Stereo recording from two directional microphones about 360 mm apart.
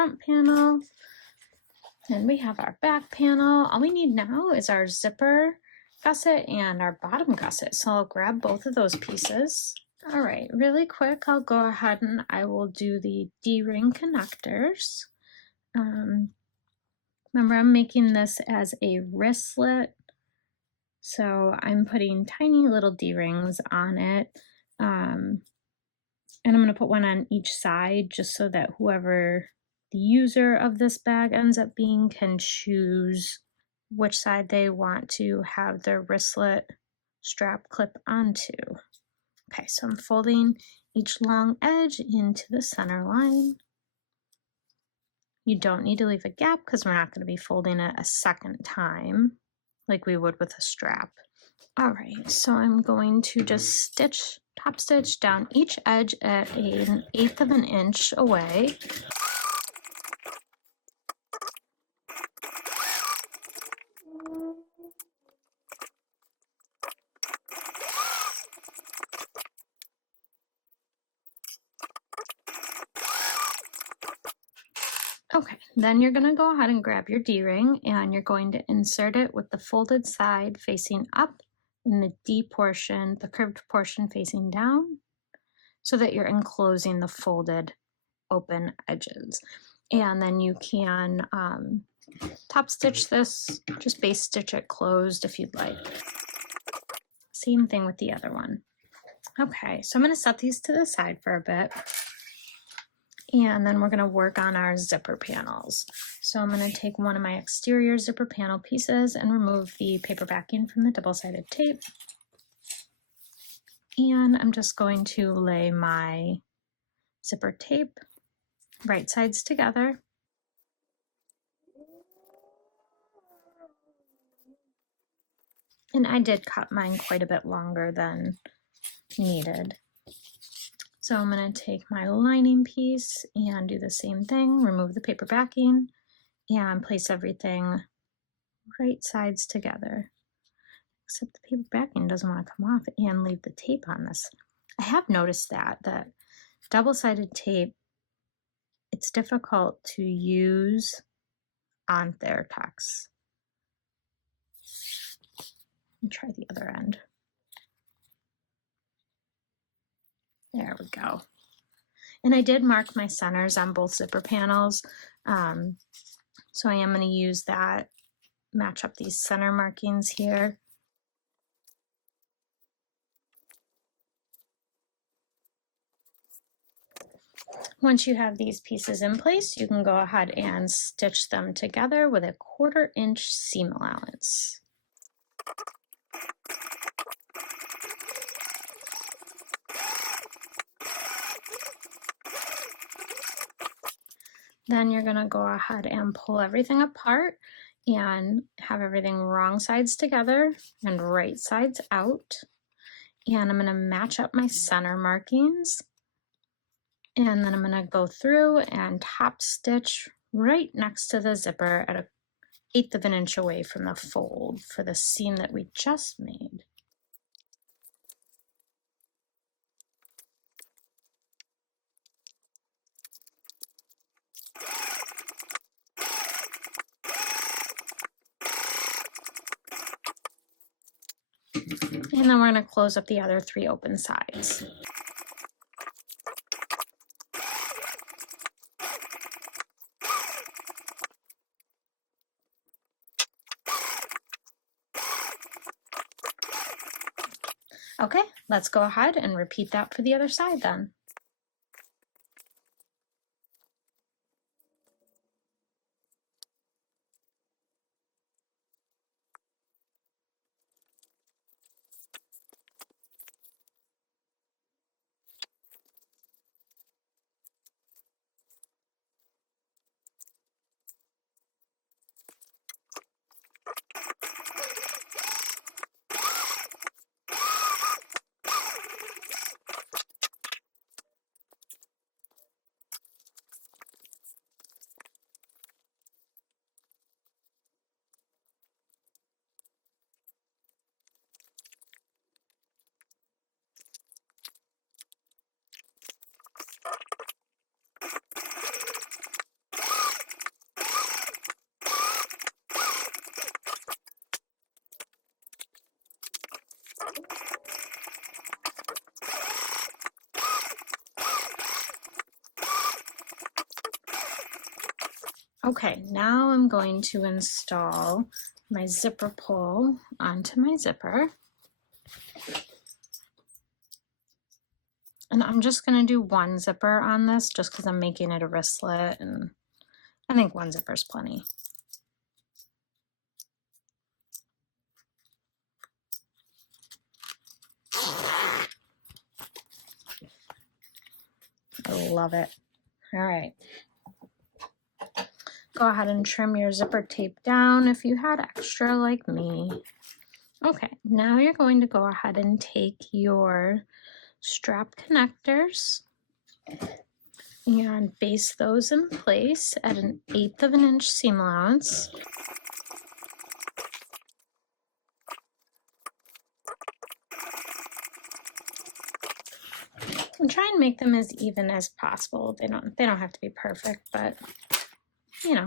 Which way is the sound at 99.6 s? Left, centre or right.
Left.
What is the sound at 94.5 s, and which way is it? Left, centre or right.
Speech, left.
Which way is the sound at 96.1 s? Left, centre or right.
Centre.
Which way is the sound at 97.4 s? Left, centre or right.
Left.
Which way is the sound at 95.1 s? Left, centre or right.
Left.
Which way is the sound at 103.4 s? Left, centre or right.
Left.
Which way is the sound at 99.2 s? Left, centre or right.
Left.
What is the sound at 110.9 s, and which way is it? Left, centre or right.
Speech, left.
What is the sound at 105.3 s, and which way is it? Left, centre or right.
Speech, left.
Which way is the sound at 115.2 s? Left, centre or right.
Left.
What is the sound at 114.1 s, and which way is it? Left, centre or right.
Speech, left.